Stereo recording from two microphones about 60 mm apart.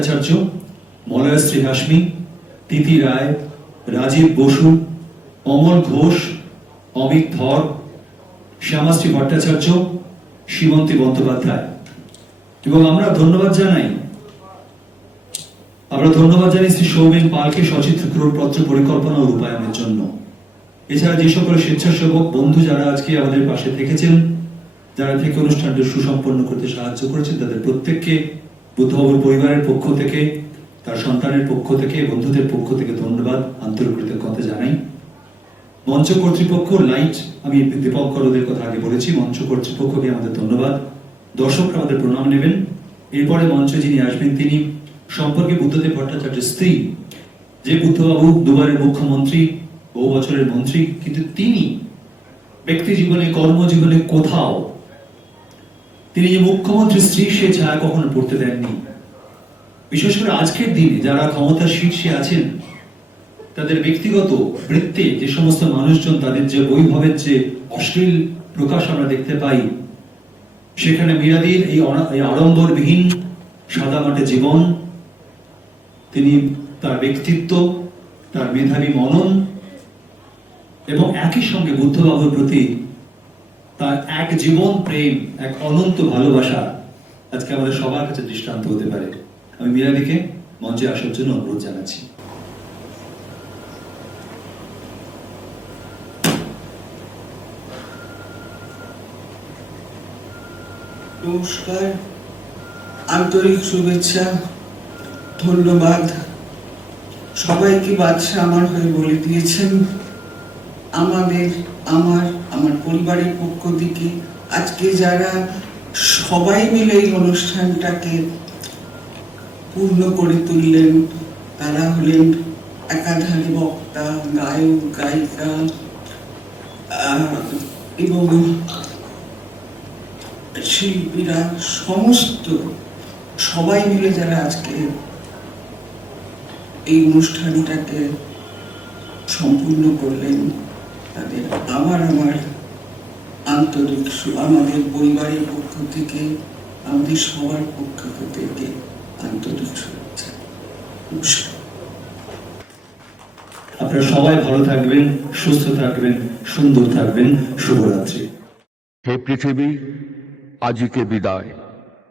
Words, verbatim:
আচার্য, মলয়শ্রী হাসমি, তিথি রায়, রাজীব বসু, অমল ঘোষ, অমিত ধর, শ্যামাশ্রী ভট্টাচার্য, সীমন্তী বন্দ্যোপাধ্যায়। এবং আমরা ধন্যবাদ জানাই আমরা ধন্যবাদ জানাই শ্রী সৌমেন পালকে সচিত্র ক্রোড়পত্র পরিকল্পনা ও রূপায়ণের জন্য। এছাড়া যে সকল স্বেচ্ছাসেবক বন্ধু যারা আজকে আমাদের পাশে থেকেছেন, যারা থেকে অনুষ্ঠানটি সুসম্পন্ন করতে সাহায্য করেছেন, তাদের প্রত্যেককে বুদ্ধবাবুর পরিবারের পক্ষ থেকে, তার সন্তানের পক্ষ থেকে, বন্ধুদের পক্ষ থেকে ধন্যবাদ, আন্তরিক কৃতজ্ঞতা জানাই। মঞ্চ কর্তৃপক্ষ, লাইট, আমি দীপঙ্কর ওদের কথা আগে বলেছি, মঞ্চ কর্তৃপক্ষকে আমাদের ধন্যবাদ। দর্শকরা আমাদের প্রণাম নেবেন। এরপরে মঞ্চে যিনি আসবেন তিনি সম্পর্কে বুদ্ধদেব ভট্টাচার্যের স্ত্রী, যে বুদ্ধবাবু দুবারের মুখ্যমন্ত্রী, বহু বছরের মন্ত্রী, কিন্তু তিনি ব্যক্তি জীবনে, কর্মজীবনে কোথাও তিনি যে মুখ্যমন্ত্রী স্ত্রী সে ছায়া কখনো পড়তে দেননি। বিশেষ করে আজকের দিনে যারা ক্ষমতার শীর্ষে আছেন, তাদের ব্যক্তিগত বৃত্তে যে সমস্ত মানুষজন, তাদের যে বৈভবের যে অশ্লীল প্রকাশ আমরা দেখতে পাই, সেখানে মীরাদির এই আড়ম্বরবিহীন সাদামাটা জীবন, তিনি তার ব্যক্তিত্ব, তার মেধাবী মনন এবং একই সঙ্গে বুদ্ধবাবুর প্রতি তার এক জীবন প্রেম, এক অনন্ত ভালোবাসা আজকে আমাদের সবার কাছে দৃষ্টান্ত হতে পারে। আমি মীরাদিকে মঞ্চে আসার জন্য অনুরোধ জানাচ্ছি। নমস্কার, আন্তরিক শুভেচ্ছা, ধন্যবাদ। সবাইকে বাদশা আমার হয়ে বলে দিয়েছেন। আমাদের আমার আমার পরিবারের পক্ষ থেকে আজকে যারা সবাই মিলে এই অনুষ্ঠানটাকে পূর্ণ করে তুললেন, তারা হলেন একাধারে বক্তা, গায়ক, গায়িকা এবং শিল্পীরা, সমস্ত সবাই মিলে যারা আজকে এই অনুষ্ঠানটাকে সম্পূর্ণ করলেন, তাদের আবার আমার আন্তরিক, আমাদের পরিবারের পক্ষ থেকে, আমাদের সবার পক্ষ থেকে আন্তরিক শুভেচ্ছা। নমস্কার। আপনারা সবাই ভালো থাকবেন, সুস্থ থাকবেন, সুন্দর থাকবেন। শুভরাত্রি। হে পৃথিবী, আজকে বিদায়।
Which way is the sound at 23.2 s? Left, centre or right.
Right.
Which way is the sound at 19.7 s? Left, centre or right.
Centre.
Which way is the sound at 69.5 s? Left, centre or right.
Right.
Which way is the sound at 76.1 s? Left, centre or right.
Right.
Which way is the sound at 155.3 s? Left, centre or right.
Centre.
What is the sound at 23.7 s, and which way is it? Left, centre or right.
A man's voice, right.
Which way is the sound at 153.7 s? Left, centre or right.
Centre.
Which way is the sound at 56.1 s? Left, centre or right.
Centre.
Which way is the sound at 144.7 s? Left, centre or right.
Centre.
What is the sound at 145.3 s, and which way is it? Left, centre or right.
A man's voice, right.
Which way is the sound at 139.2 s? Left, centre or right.
Centre.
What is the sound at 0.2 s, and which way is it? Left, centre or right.
A man's voice, centre.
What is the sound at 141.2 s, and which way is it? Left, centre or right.
A man's voice, centre.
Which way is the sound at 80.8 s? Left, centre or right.
Right.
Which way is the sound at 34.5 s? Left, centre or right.
Right.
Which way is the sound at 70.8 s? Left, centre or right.
Right.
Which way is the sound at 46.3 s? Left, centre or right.
Centre.